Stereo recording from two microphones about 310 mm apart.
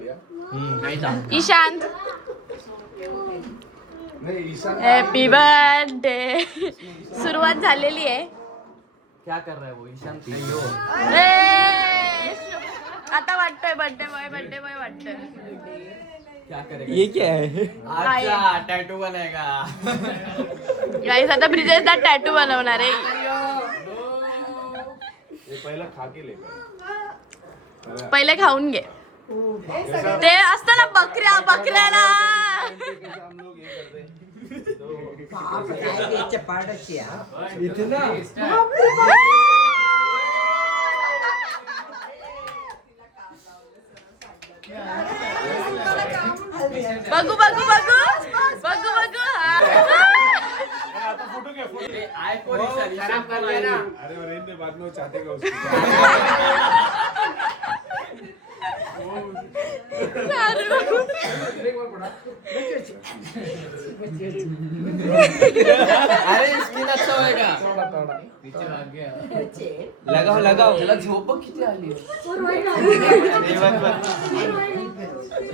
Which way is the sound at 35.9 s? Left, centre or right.
Centre.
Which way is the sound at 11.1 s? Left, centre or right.
Centre.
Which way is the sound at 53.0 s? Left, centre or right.
Centre.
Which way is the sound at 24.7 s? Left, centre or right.
Centre.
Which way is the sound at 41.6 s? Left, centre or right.
Right.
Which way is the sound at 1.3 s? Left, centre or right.
Centre.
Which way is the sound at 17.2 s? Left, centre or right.
Right.